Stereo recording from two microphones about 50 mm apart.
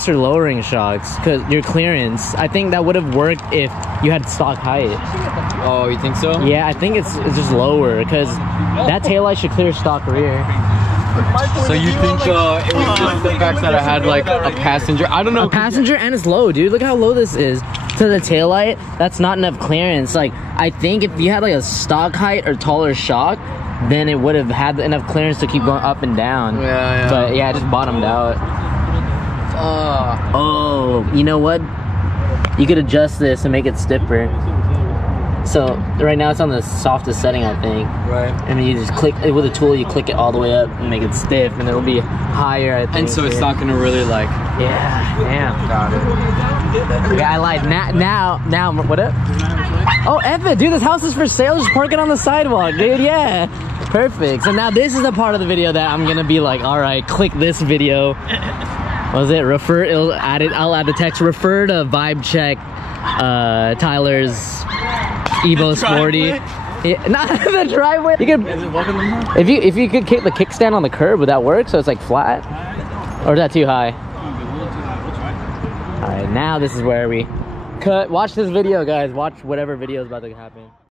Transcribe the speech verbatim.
or lowering shocks because your clearance. I think that would have worked if you had stock height. Oh, you think so? Yeah, I think it's it's just lower because that taillight should clear stock rear. So you think uh, it was just the fact that I had like a passenger? I don't know. A passenger and it's low, dude. Look how low this is to the taillight. That's not enough clearance. Like I think if you had like a stock height or taller shock, then it would have had enough clearance to keep going up and down. Yeah, yeah. But yeah, it just bottomed out. Uh, oh, you know what? You could adjust this and make it stiffer. So right now it's on the softest setting, I think. Right. And then you just click with a tool. You click it all the way up and make it stiff, and it'll be higher. I think. And so it's not gonna really like. Yeah. Damn. Got it. Yeah, I lied. Now, now, now. What up? Oh, Evan, dude, this house is for sale. Just park it on the sidewalk, dude. Yeah. Perfect. So now this is the part of the video that I'm gonna be like, all right, click this video. What was it? Refer. It'll add it. I'll add the text. Refer to Vibe Check. Uh, Tyler's Evo Sporty. Yeah, not the driveway. You could. If you if you could kick the kickstand on the curb, would that work? So it's like flat, or is that too high? All right, now this is where we cut. Watch this video, guys. Watch whatever video is about to happen.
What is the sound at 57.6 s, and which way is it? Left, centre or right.
Speech, right.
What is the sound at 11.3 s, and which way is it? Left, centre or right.
Speech, centre.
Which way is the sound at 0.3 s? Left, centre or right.
Right.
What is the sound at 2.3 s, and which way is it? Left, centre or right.
Speech, right.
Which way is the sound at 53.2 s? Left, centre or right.
Right.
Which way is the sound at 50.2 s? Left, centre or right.
Left.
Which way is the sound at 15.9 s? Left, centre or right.
Right.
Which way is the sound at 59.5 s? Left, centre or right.
Right.